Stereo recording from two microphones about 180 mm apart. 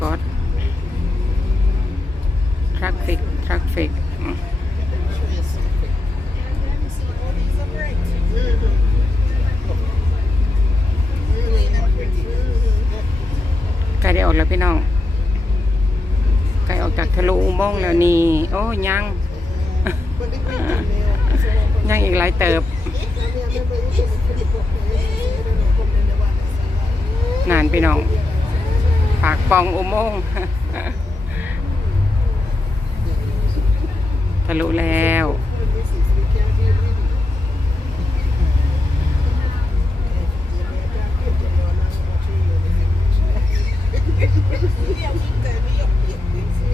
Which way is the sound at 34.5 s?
10° right (ahead or behind).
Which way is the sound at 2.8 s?
10° right (ahead or behind).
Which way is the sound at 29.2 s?
10° right (ahead or behind).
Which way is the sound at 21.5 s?
15° right (ahead or behind).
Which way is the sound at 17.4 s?
10° right (ahead or behind).